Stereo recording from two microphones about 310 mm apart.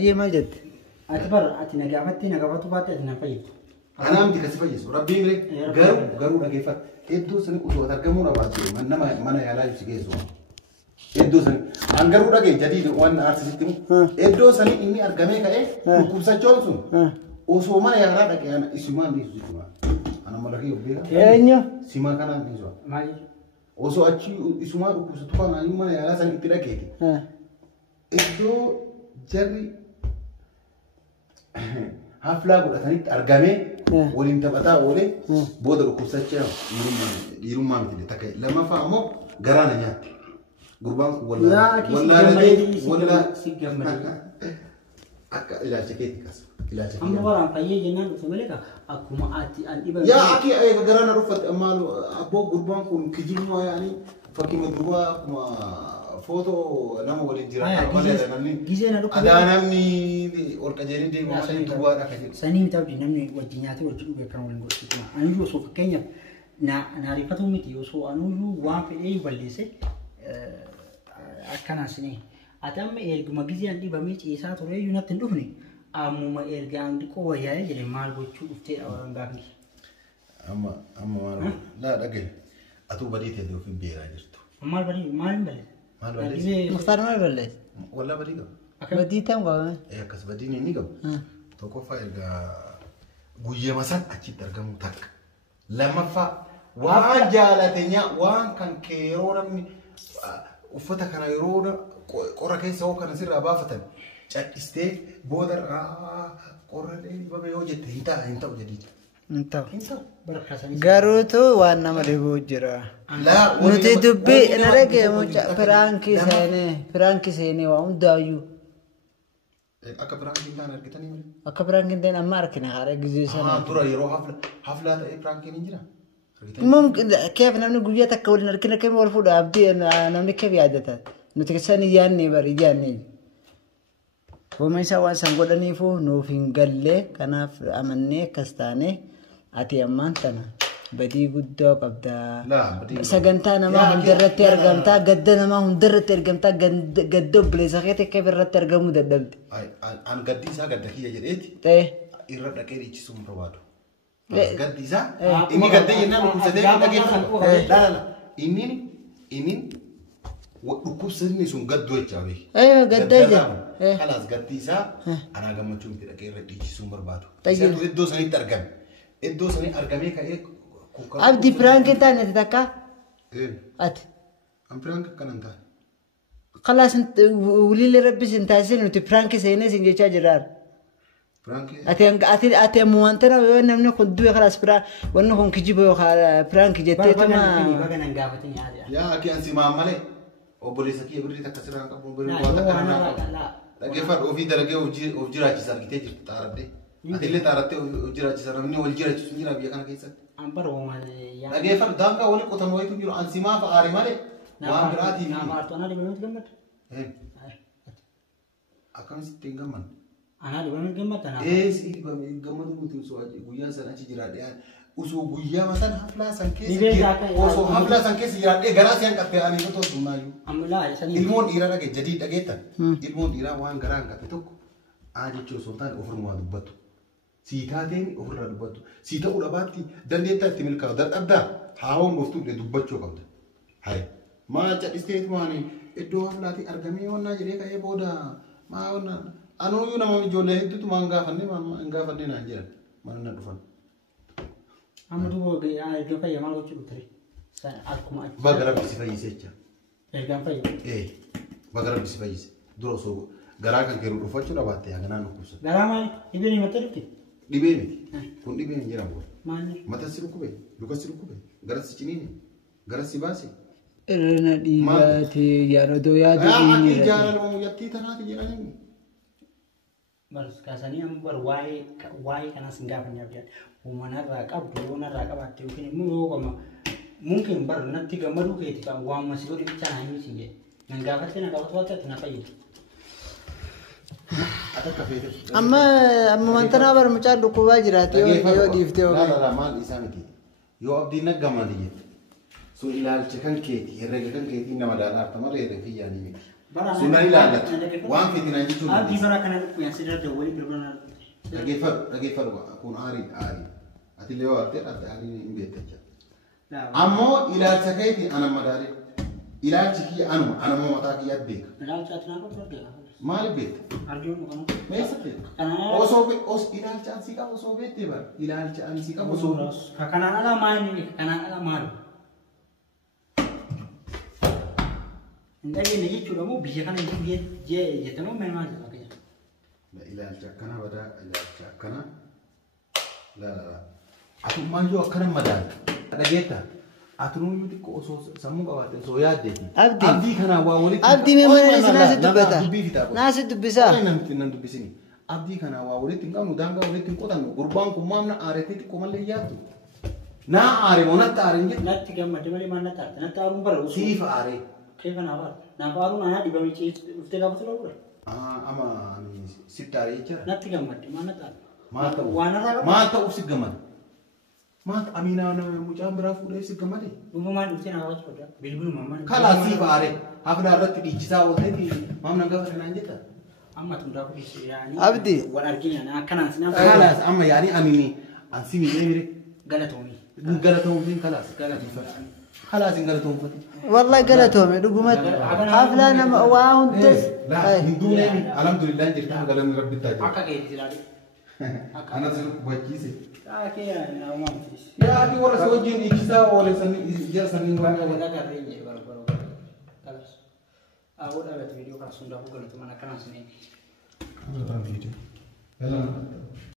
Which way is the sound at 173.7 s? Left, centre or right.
Centre.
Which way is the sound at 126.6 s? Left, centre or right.
Centre.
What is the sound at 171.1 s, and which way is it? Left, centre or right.
Speech, centre.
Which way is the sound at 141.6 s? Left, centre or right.
Centre.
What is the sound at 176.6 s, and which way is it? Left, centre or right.
Speech, centre.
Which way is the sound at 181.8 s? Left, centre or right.
Left.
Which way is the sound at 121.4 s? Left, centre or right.
Centre.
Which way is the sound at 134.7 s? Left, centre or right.
Centre.